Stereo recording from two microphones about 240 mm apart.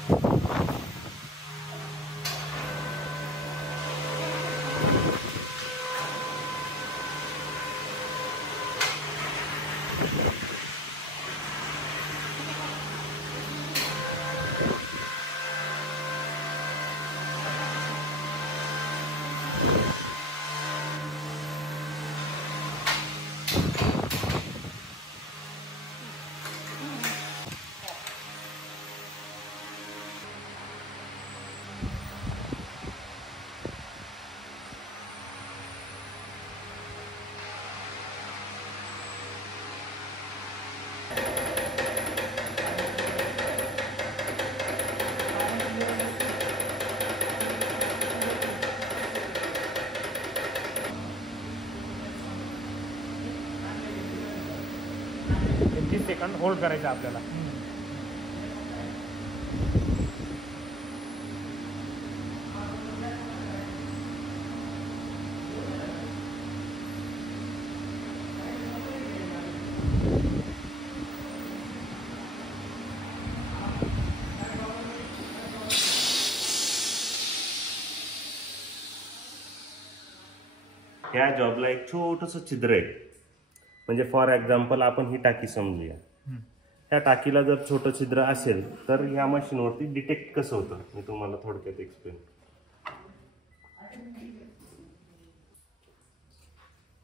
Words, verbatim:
तीस second hold करायचं आपल्याला. या जॉबला एक छोटंसं छिद्र आहे. म्हणजे फॉर एक्झाम्पल आपण ही टाकी समजूया. त्या टाकीला जर छोटं छिद्र असेल तर ह्या मशीनवरती डिटेक्ट कसं होतं मी तुम्हाला थोडक्यात एक्सप्लेन.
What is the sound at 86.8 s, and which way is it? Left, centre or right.
A man's voice, centre.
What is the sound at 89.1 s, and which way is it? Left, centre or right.
A man's voice, centre.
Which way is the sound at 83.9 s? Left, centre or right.
Centre.